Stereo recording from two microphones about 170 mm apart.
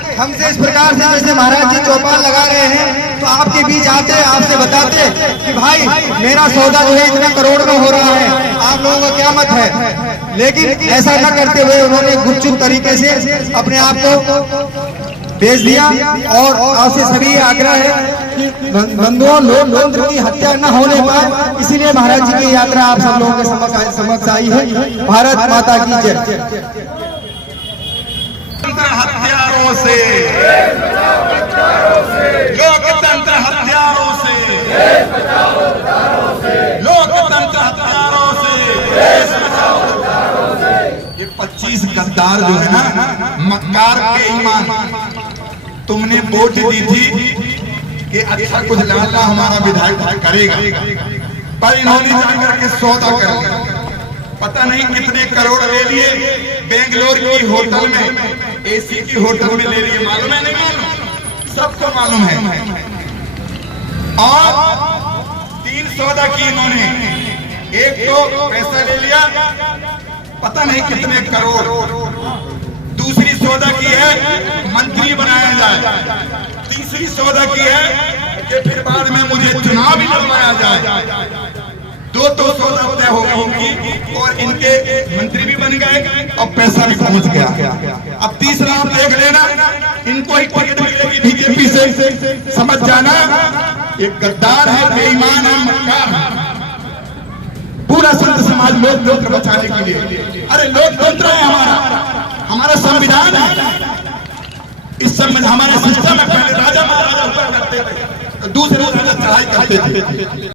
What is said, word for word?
हमसे इस प्रकार से जैसे महाराज जी चौपाल लगा रहे हैं तो आपके बीच आते आपसे बताते कि भाई मेरा सौदा जो है इतना करोड़ का हो रहा है, आप लोगों का क्या मत है। लेकिन ऐसा न करते हुए उन्होंने गुपचुप तरीके से अपने आप को भेज दिया। और आपसे सभी आग्रह है कि बंधुओं लोकतंत्र की हत्या न होने पाए, इसीलिए महाराज जी की यात्रा आप सब लोगों के समक्ष आई है। भारत माता की जय। हत्यारों से लोकतंत्र हत्यारों से लोकतंत्र हत्यारों से ये पच्चीस गद्दार जो है ना, मक्कार के ईमान, तुमने वोट दी थी कि अच्छा कुछ लाला हमारा विधायक करेगा, पर इन्होंने जाकर के सौदा कर लिया। पता नहीं कितने करोड़ ले लिए, बेंगलोर की होटल में, एसी की होटल में ले लिए, मालूम है नहीं मालूम, सबको मालूम है। और तीन सौदा की इन्होंने, एक तो पैसा ले लिया पता नहीं कितने करोड़, दूसरी सौदा की है मंत्री बनाया जाए, तीसरी सौदा की है कि फिर बाद में मुझे चुनाव भी लड़वाया जाए। दो तो सौदा तय हो गई और इनके मंत्री भी बन गए और पैसा भी पहुंच गया। अब तीसरा आप देख लेना, इनको ही टिकट मिलेगी बीजेपी से, समझ जाना एक गद्दार है, बेईमान है, मक्कार है। पूरा संत समाज लोकतंत्र बचाने के लिए, अरे लोकतंत्र है हमारा, हमारा संविधान है, इस संविधान हमारे सिस्टम में पहले राजा महाराजा हुआ करते थे, दूसरे चढ़ाई करते थे।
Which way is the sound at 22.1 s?
25° right (ahead or behind).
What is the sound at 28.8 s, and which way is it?
A man's voice, 35° right (ahead or behind).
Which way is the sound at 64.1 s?
35° right (ahead or behind).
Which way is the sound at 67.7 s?
35° right (ahead or behind).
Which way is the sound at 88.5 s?
35° right (ahead or behind).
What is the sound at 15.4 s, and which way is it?
A man's voice, 30° right (ahead or behind).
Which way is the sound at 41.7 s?
35° right (ahead or behind).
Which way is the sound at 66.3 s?
35° right (ahead or behind).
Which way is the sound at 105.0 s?
35° right (ahead or behind).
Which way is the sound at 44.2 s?
35° right (ahead or behind).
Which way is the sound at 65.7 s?
35° right (ahead or behind).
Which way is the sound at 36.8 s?
35° right (ahead or behind).